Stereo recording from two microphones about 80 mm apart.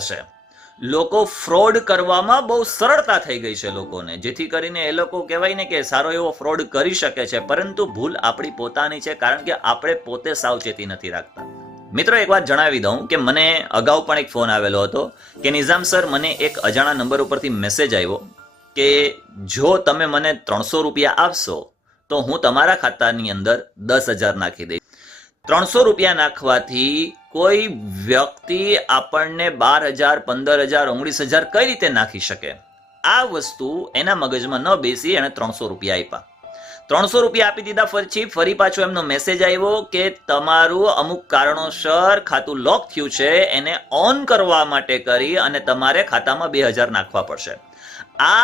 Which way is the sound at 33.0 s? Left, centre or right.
Centre.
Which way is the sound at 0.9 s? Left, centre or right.
Centre.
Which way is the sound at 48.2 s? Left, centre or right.
Centre.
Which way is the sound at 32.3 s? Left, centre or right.
Centre.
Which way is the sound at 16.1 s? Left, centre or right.
Centre.